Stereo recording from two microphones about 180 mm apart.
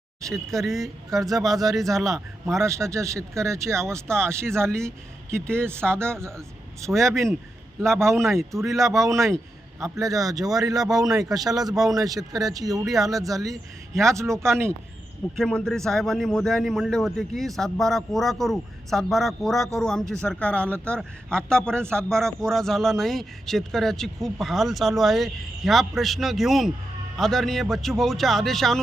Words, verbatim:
शेतकरी कर्जबाजारी झाला. महाराष्ट्राच्या शेतकऱ्याची अवस्था अशी झाली की ते साधं सोयाबीनला भाव नाही, तुरीला भाव नाही, आपल्या ज ज्वारीला भाव नाही, कशालाच भाव नाही. शेतकऱ्याची एवढी हालत झाली. ह्याच लोकांनी मुख्यमंत्री साहेबांनी मोदयांनी म्हणले होते की सातबारा कोरा करू, सातबारा कोरा करू आमची सरकार आलं तर. आत्तापर्यंत सातबारा कोरा झाला नाही. शेतकऱ्याची खूप हाल चालू आहे. ह्या प्रश्न घेऊन आदरणीय बच्चूभाऊच्या आदेशानुसार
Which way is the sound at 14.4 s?
15° right (ahead or behind).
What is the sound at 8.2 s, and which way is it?
Speech, centre (ahead or behind).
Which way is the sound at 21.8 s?
15° right (ahead or behind).